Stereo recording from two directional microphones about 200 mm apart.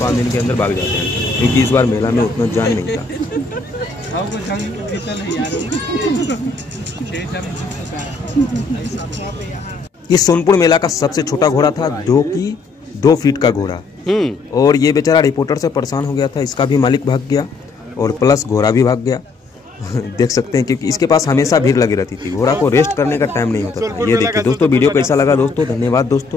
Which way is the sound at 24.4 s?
10° left (ahead or behind).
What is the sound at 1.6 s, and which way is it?
A man's voice, 15° left (ahead or behind).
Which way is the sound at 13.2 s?
20° left (ahead or behind).